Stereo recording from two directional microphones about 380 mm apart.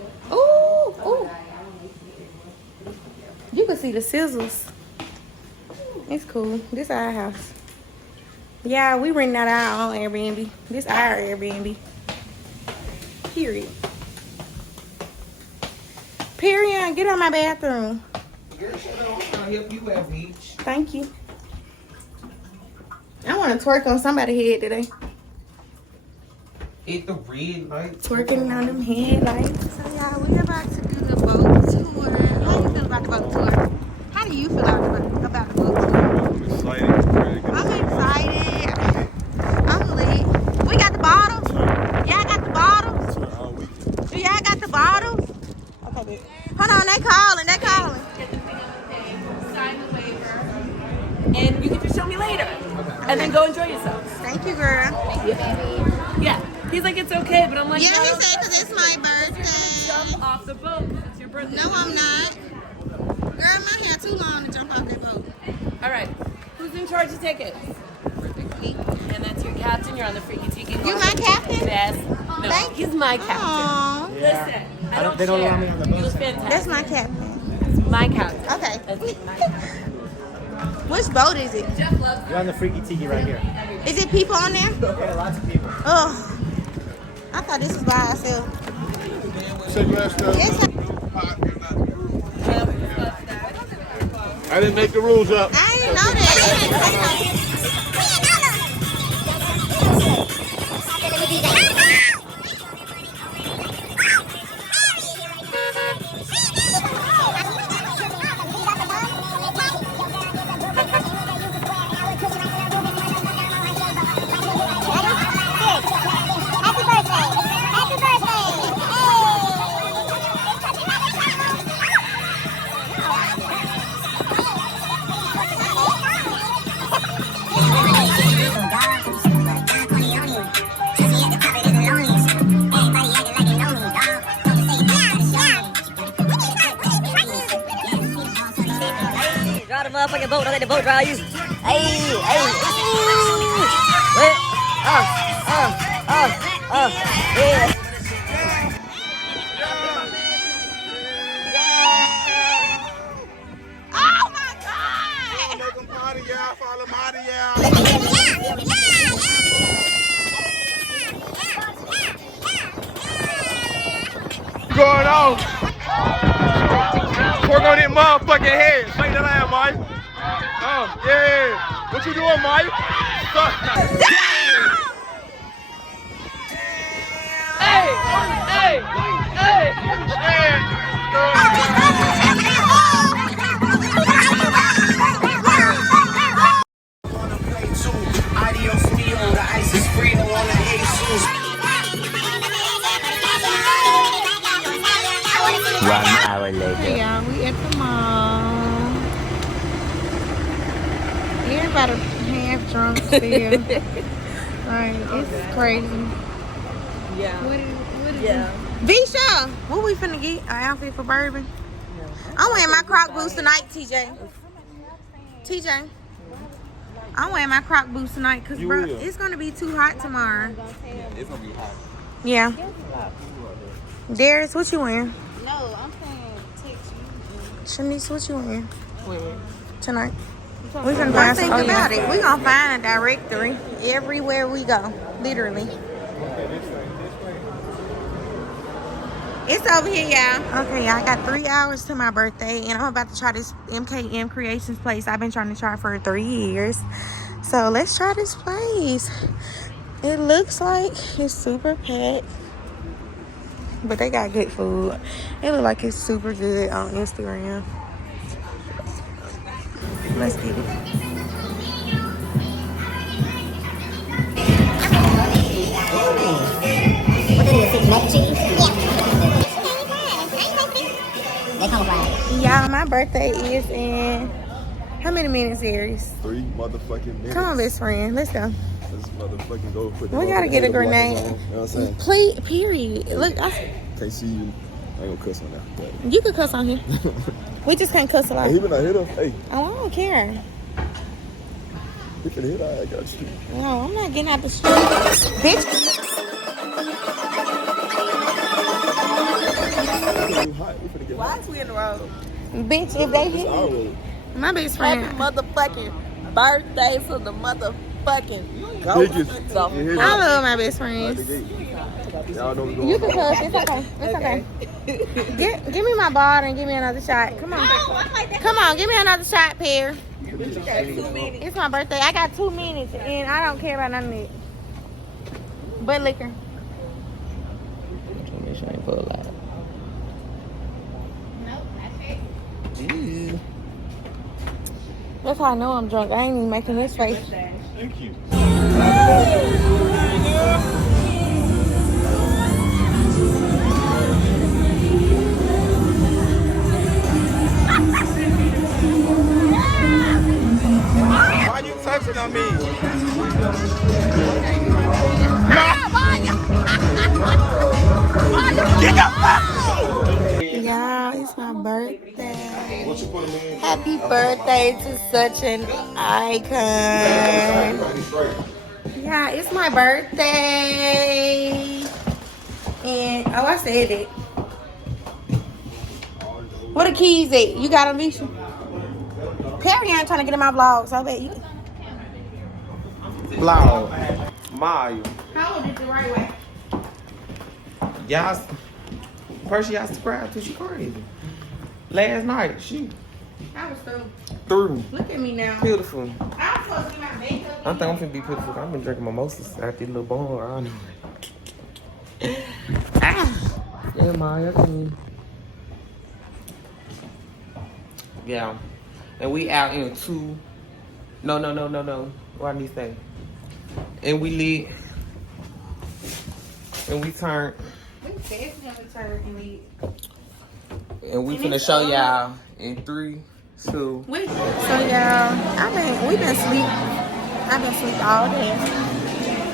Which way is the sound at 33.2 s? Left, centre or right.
Centre.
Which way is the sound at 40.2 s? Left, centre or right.
Centre.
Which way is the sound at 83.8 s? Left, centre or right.
Centre.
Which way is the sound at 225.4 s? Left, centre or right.
Centre.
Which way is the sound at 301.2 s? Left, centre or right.
Centre.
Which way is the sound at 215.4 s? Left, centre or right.
Centre.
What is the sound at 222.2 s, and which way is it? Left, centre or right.
A woman's voice, centre.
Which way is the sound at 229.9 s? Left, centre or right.
Centre.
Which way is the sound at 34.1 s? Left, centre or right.
Centre.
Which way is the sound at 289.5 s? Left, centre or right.
Centre.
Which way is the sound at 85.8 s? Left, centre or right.
Centre.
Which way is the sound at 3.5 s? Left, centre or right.
Centre.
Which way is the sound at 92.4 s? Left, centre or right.
Centre.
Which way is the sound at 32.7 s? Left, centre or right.
Centre.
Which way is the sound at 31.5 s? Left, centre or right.
Centre.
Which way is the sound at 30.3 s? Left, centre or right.
Centre.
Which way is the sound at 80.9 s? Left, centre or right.
Centre.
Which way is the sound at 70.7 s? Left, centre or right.
Centre.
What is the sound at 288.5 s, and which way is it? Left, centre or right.
Speech, centre.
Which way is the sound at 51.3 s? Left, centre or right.
Centre.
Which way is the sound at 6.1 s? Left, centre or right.
Centre.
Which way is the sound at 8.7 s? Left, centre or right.
Centre.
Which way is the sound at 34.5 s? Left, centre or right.
Centre.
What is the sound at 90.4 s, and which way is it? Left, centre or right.
Speech, centre.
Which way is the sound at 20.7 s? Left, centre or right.
Centre.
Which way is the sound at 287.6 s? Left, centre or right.
Centre.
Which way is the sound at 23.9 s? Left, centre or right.
Centre.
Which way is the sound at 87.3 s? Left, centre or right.
Centre.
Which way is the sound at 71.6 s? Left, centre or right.
Centre.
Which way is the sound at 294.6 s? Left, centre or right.
Centre.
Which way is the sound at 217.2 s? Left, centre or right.
Centre.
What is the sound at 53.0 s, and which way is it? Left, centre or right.
Speech, centre.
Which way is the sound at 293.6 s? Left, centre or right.
Centre.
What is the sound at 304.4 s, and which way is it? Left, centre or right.
Speech, centre.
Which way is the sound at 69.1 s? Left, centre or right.
Centre.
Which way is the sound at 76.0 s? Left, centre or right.
Centre.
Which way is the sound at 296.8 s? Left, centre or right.
Centre.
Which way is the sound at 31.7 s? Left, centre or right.
Centre.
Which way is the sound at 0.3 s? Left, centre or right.
Centre.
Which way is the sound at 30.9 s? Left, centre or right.
Centre.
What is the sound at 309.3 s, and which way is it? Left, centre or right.
Speech, centre.